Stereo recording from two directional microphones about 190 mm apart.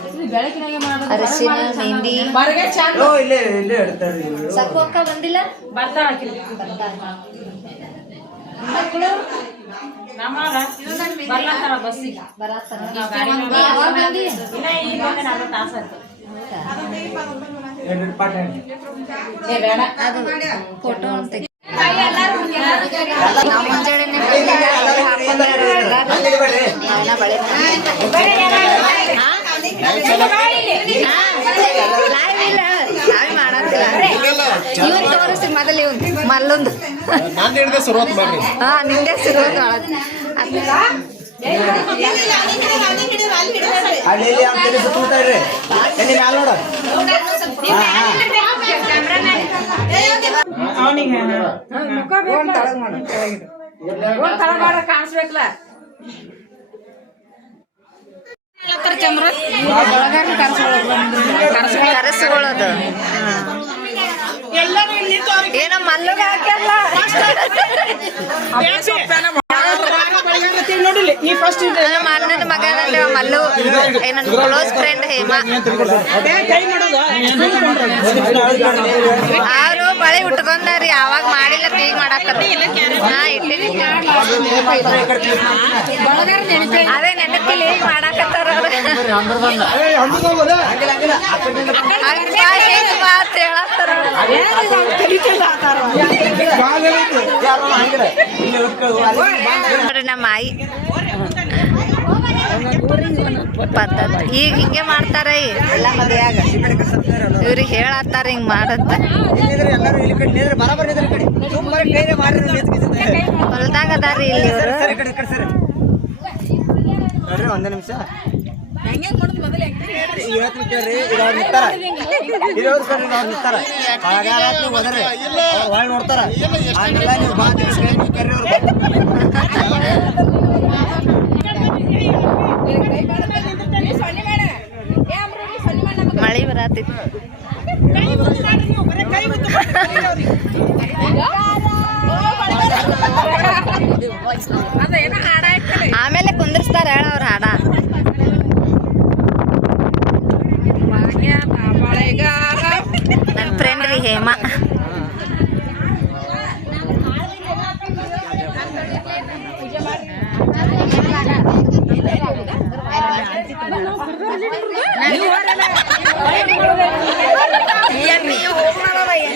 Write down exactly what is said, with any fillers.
ಅರಸಿನ ಮೆಹಂದಿ ಸಕ್ಕೋಕ್ಕ ಬಂದಿಲ್ಲ ಮಕ್ಕಳು ಫೋಟೋ ಅಂತ ಇವನ್ ತೋರಿಸಿ ಮೊದಲು ಇವನ್ ಮಲ್ಲೊಂದು ಹಾ ನಿಂದೆ ಶುರುವಾತ್ ಮಾಡೋದು ಕಾಣಿಸ್ಬೇಕಲ್ಲ ಕರೆಸ್ಕೊಳ್ಳೋದು ಏನೋ ಮಲ್ಲಗ ಹಾಕ್ಯಾರಲ್ಲ ನನ್ನ ಮಗನಲ್ಲಿ ಮಲ್ಲು ನನ್ನ ಕ್ಲೋಸ್ ಫ್ರೆಂಡ್ ಹೇಮಾ ಅವರು ಬಳೆ ಉಟ್ಕೊಂಡಾರಿ ಯಾವಾಗ ಮಾಡಿಲ್ಲ ಈಗ ಮಾಡಾಕತ್ತಾರ ಹಾ ಇಟ್ಟಿನಿ ಅದೇ ನೆನಪಿಲ್ಲ ಈಗ ಮಾಡಾಕತ್ತಾರ ಮಾತು ಹೇಳತ್ತಾರ ನಮ್ಮ ಆಯಿ ಪದ್ಧತಿ ಈಗ ಹಿಂಗೆ ಮಾಡ್ತಾರ ಎಲ್ಲ ಮದ್ಯಾಗ ಇವ್ರಿಗೆ ಹೇಳತ್ತಾರ ಹಿಂಗ್ ಮಾಡತ್ತ ಹೊಲ್ದಾಗ ಅದಾರಿ ಇಲ್ಲಿ ಇವರು ಒಂದ್ ನಿಮಿಷ ನೋಡ್ತಾರ ಮಳೆ ಬರತೈತಿ ಆಮೇಲೆ ಕುಂದಿರ್ಸ್ತಾರ ಹೇಳ ಅವ್ರ ಹಾಡ ನನ್ನ ಫ್ರೆಂಡ್ ರೀ ಹೇಮಾ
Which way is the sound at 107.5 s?
Centre (ahead or behind).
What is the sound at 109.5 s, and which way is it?
Speech, 65° left (ahead or behind).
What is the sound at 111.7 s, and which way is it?
Speech, 55° left (ahead or behind).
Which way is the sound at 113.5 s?
Centre (ahead or behind).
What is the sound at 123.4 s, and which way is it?
Speech, 40° left (ahead or behind).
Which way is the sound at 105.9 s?
35° right (ahead or behind).